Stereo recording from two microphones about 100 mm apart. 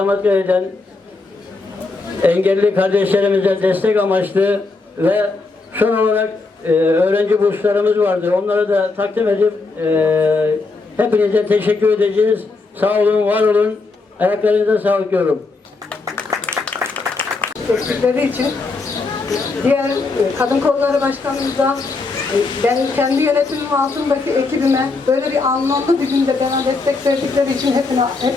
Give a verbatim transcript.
eden engelli kardeşlerimize destek amaçlı ve son olarak e, öğrenci burslarımız vardır. Onları da takdim edip e, hepinize teşekkür edeceğiz. Sağ olun, var olun. Ayaklarınıza sağlık diyorum. Destekleri için diğer Kadın Kolları Başkanımıza, ben kendi yönetimim altındaki ekibime böyle bir anlamlı bir günde bana destek verdikleri için hepine, hep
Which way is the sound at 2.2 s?
20° right (ahead or behind).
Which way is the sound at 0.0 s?
15° right (ahead or behind).